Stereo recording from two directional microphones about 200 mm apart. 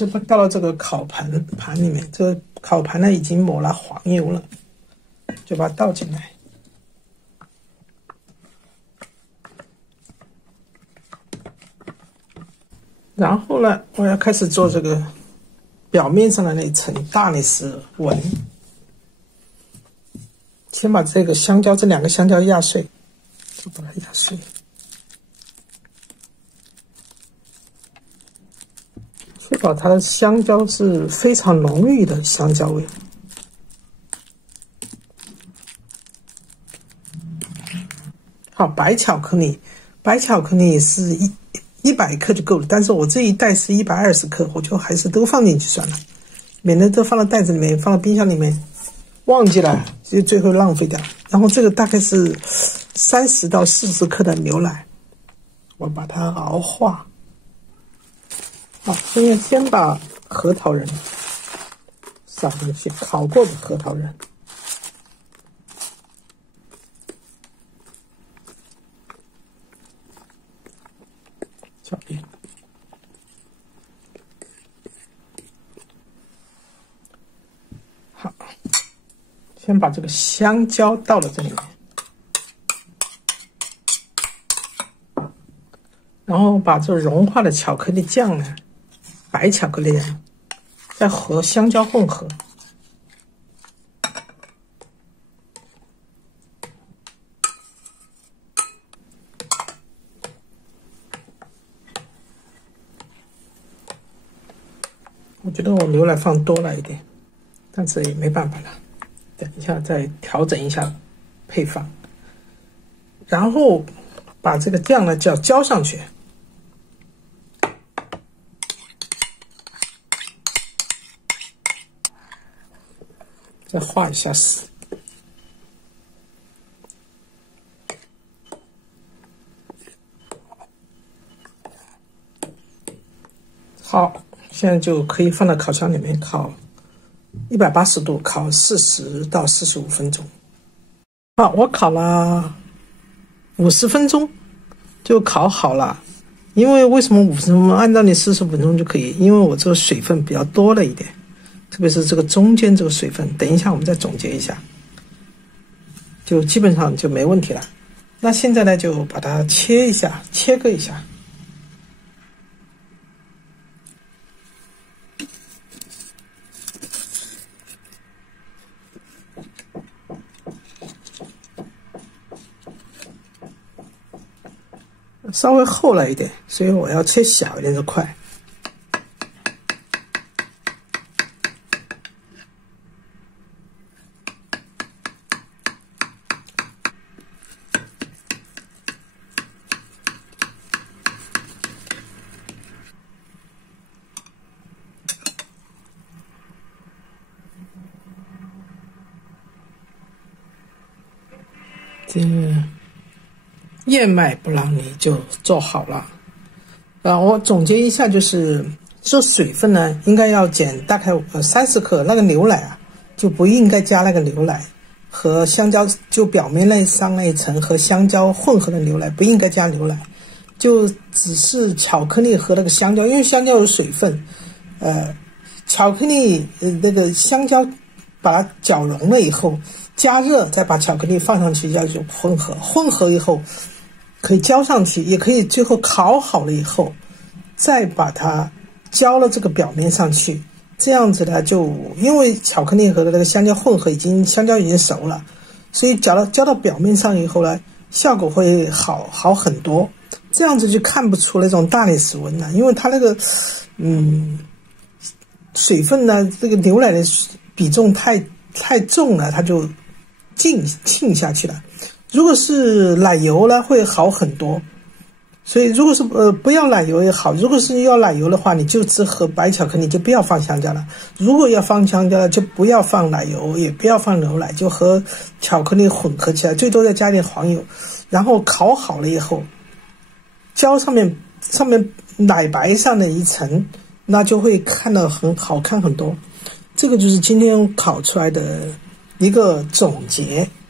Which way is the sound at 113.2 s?
15° right (ahead or behind).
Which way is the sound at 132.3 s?
20° right (ahead or behind).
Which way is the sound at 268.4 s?
15° right (ahead or behind).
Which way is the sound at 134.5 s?
10° right (ahead or behind).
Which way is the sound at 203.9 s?
45° right (ahead or behind).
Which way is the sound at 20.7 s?
15° right (ahead or behind).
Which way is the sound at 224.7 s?
25° right (ahead or behind).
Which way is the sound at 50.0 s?
15° right (ahead or behind).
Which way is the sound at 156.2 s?
5° right (ahead or behind).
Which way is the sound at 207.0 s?
25° right (ahead or behind).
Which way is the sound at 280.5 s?
15° right (ahead or behind).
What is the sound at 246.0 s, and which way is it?
Speech, 15° right (ahead or behind).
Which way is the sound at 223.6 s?
25° right (ahead or behind).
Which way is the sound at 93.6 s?
25° left (ahead or behind).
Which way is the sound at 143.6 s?
Centre (ahead or behind).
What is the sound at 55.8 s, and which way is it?
Speech, 25° right (ahead or behind).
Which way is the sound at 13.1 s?
5° right (ahead or behind).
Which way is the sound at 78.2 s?
5° right (ahead or behind).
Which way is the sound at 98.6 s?
30° left (ahead or behind).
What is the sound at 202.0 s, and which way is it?
Speech, 35° right (ahead or behind).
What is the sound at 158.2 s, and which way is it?
Speech, centre (ahead or behind).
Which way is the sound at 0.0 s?
20° right (ahead or behind).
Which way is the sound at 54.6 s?
15° right (ahead or behind).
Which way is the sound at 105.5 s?
15° right (ahead or behind).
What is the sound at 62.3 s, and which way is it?
Speech, 15° right (ahead or behind).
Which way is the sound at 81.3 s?
20° left (ahead or behind).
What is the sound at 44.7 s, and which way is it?
Speech, 15° right (ahead or behind).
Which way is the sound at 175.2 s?
20° right (ahead or behind).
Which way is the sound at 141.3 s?
10° right (ahead or behind).